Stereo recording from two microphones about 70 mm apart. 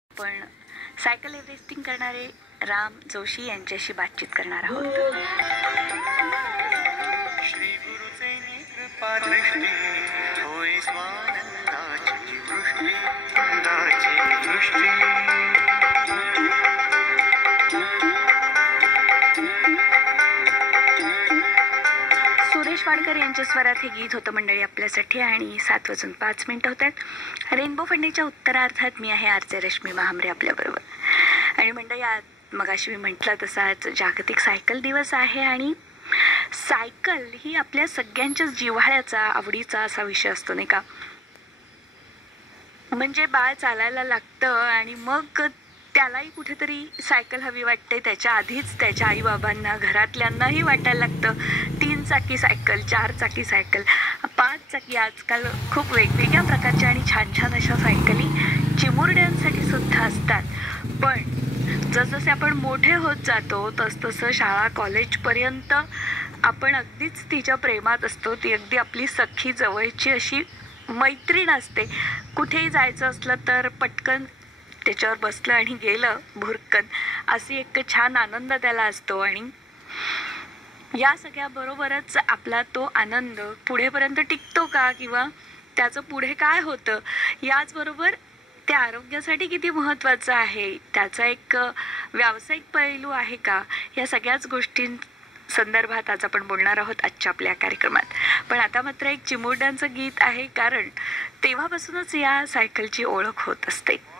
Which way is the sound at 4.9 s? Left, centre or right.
Centre.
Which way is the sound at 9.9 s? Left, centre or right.
Right.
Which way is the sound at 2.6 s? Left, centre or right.
Centre.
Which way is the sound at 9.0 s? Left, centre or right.
Right.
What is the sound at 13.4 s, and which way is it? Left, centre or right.
Music, centre.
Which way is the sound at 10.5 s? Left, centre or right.
Centre.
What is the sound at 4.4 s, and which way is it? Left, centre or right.
A woman's voice, right.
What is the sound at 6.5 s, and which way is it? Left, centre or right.
Music, right.